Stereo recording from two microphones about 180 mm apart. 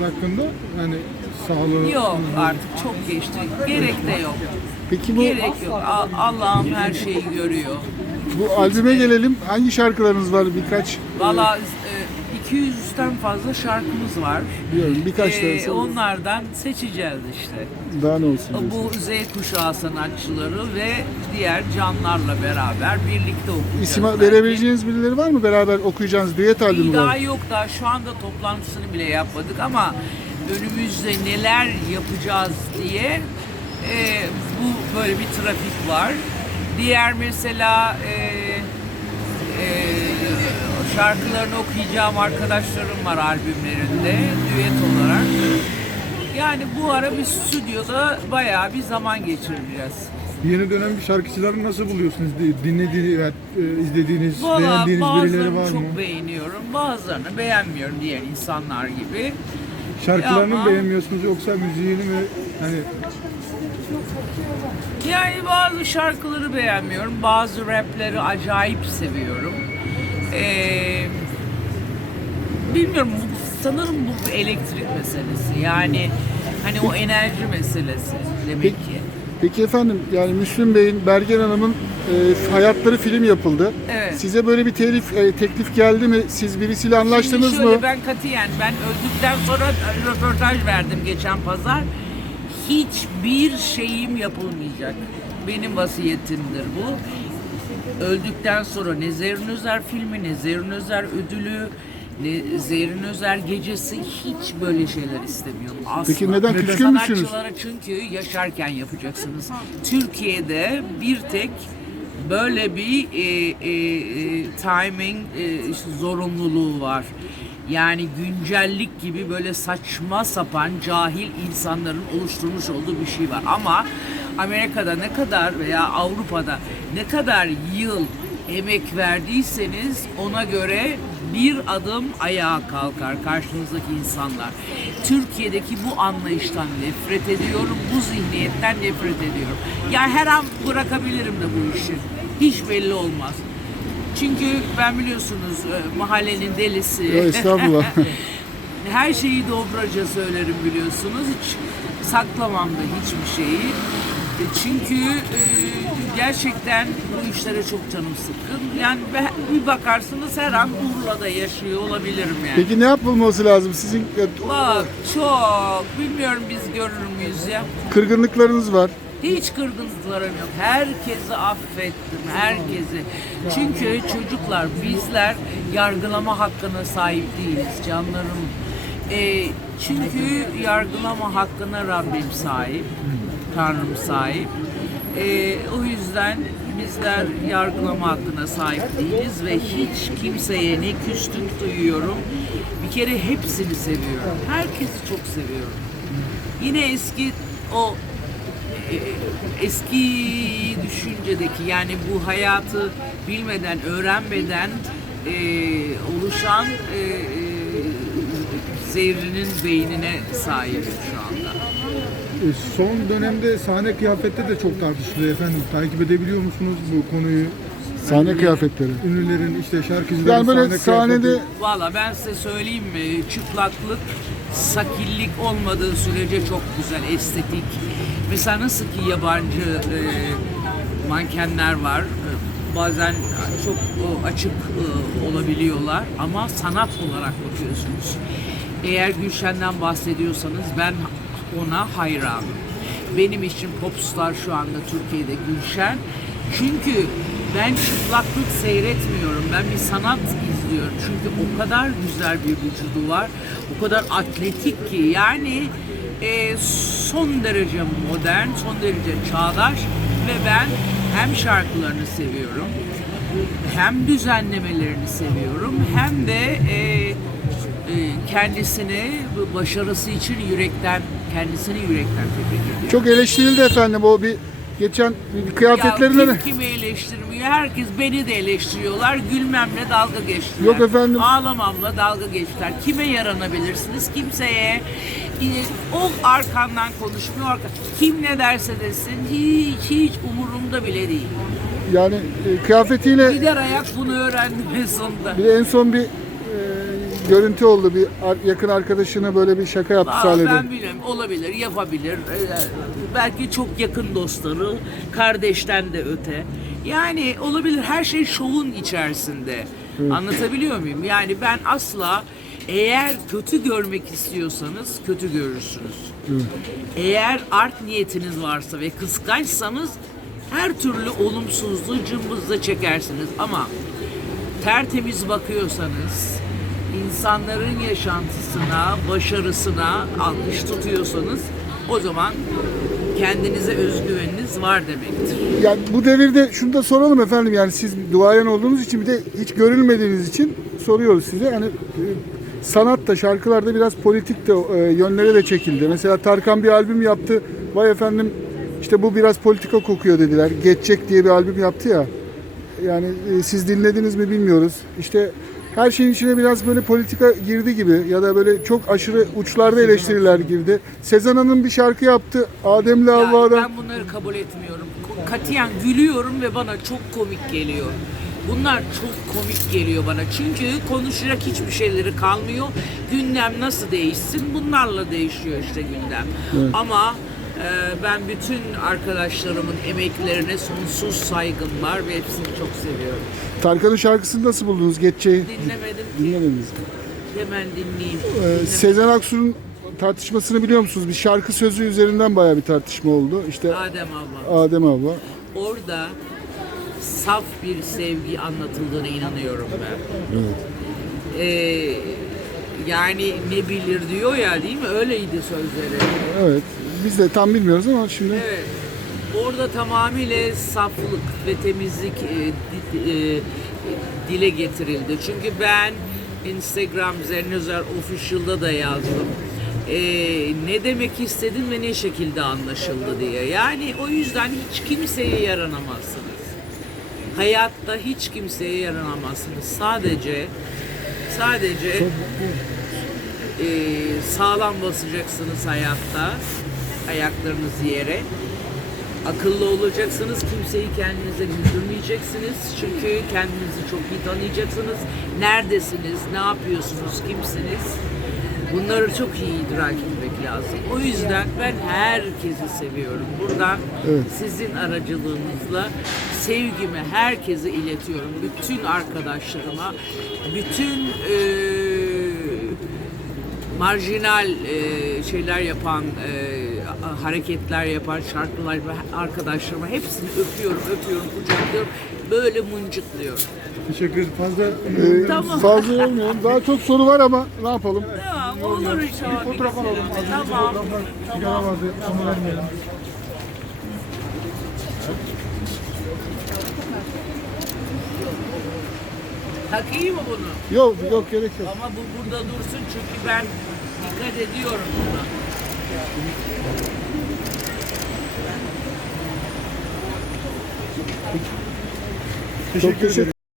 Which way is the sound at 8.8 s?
Centre (ahead or behind).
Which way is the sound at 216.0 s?
65° right (ahead or behind).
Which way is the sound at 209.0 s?
5° right (ahead or behind).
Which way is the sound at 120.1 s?
10° right (ahead or behind).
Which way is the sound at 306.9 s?
10° right (ahead or behind).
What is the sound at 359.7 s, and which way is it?
A man's voice, 10° right (ahead or behind).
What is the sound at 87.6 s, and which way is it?
Speech, 5° right (ahead or behind).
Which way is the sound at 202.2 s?
5° right (ahead or behind).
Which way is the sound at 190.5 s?
5° right (ahead or behind).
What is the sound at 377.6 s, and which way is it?
A man's voice, 5° right (ahead or behind).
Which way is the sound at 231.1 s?
5° right (ahead or behind).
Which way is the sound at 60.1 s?
65° right (ahead or behind).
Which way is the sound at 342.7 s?
10° right (ahead or behind).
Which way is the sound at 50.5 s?
70° right (ahead or behind).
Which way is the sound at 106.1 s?
5° left (ahead or behind).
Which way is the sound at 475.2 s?
10° right (ahead or behind).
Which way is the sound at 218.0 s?
5° right (ahead or behind).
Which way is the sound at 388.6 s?
50° right (ahead or behind).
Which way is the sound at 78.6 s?
5° right (ahead or behind).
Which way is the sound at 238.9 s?
5° right (ahead or behind).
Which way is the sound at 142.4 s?
5° right (ahead or behind).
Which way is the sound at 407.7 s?
55° right (ahead or behind).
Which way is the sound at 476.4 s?
35° right (ahead or behind).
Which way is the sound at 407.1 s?
55° right (ahead or behind).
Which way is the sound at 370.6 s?
Centre (ahead or behind).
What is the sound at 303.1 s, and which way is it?
Speech, 15° right (ahead or behind).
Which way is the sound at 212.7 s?
65° right (ahead or behind).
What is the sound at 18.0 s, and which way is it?
Speech, 5° left (ahead or behind).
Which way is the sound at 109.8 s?
10° right (ahead or behind).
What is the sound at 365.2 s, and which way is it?
A man's voice, 10° right (ahead or behind).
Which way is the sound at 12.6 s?
15° right (ahead or behind).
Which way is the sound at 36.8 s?
10° right (ahead or behind).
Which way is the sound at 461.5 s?
10° right (ahead or behind).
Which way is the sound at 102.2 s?
5° right (ahead or behind).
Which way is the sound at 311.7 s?
Centre (ahead or behind).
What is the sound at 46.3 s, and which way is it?
Speech, 10° right (ahead or behind).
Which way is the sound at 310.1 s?
10° right (ahead or behind).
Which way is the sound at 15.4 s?
10° right (ahead or behind).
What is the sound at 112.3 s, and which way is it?
Speech, 10° right (ahead or behind).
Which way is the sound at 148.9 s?
10° right (ahead or behind).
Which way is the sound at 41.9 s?
5° right (ahead or behind).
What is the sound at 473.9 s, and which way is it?
Speech, 70° right (ahead or behind).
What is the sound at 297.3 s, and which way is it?
A man's voice, 15° right (ahead or behind).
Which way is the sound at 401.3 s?
5° right (ahead or behind).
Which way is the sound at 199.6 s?
5° right (ahead or behind).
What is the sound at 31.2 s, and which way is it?
Speech, centre (ahead or behind).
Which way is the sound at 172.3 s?
Centre (ahead or behind).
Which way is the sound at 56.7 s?
10° right (ahead or behind).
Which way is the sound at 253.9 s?
5° right (ahead or behind).